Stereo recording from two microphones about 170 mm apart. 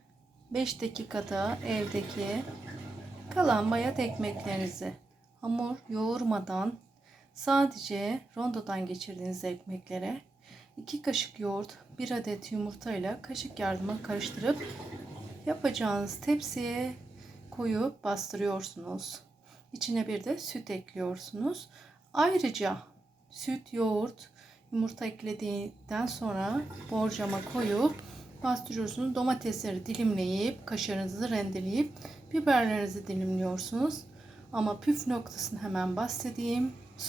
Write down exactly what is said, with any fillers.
beş dakikada evdeki kalan bayat ekmeklerinizi hamur yoğurmadan sadece rondodan geçirdiğiniz ekmeklere iki kaşık yoğurt, bir adet yumurta ile kaşık yardımıyla karıştırıp yapacağınız tepsiye koyup bastırıyorsunuz. İçine bir de süt ekliyorsunuz. Ayrıca süt, yoğurt, yumurta eklediğinden sonra borcama koyup bastırıyorsunuz. Domatesleri dilimleyip, kaşarınızı rendeleyip, biberlerinizi dilimliyorsunuz. Ama püf noktasını hemen bahsedeyim.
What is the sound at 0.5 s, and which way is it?
Speech, 5° right (ahead or behind).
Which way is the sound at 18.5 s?
5° right (ahead or behind).